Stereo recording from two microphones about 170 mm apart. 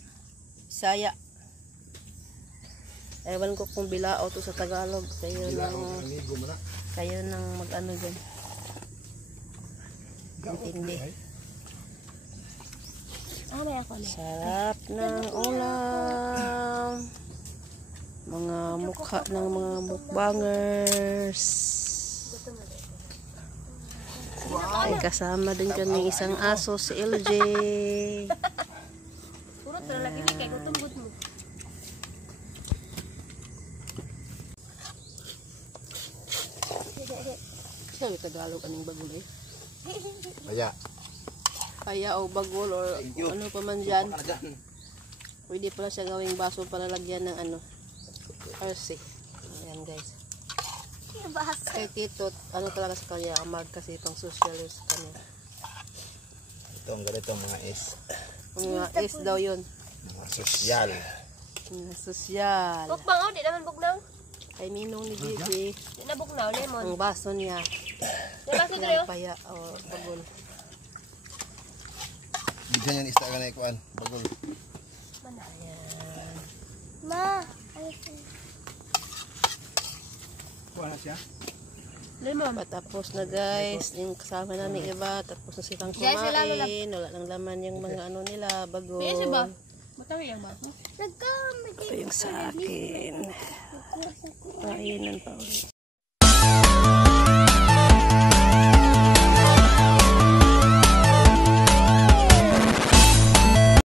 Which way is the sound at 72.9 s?
55° left (ahead or behind).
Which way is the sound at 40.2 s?
25° left (ahead or behind).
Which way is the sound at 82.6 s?
Centre (ahead or behind).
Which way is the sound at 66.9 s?
15° right (ahead or behind).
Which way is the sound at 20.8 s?
10° right (ahead or behind).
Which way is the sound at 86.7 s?
5° right (ahead or behind).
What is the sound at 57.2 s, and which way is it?
Speech, 45° left (ahead or behind).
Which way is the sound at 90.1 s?
65° left (ahead or behind).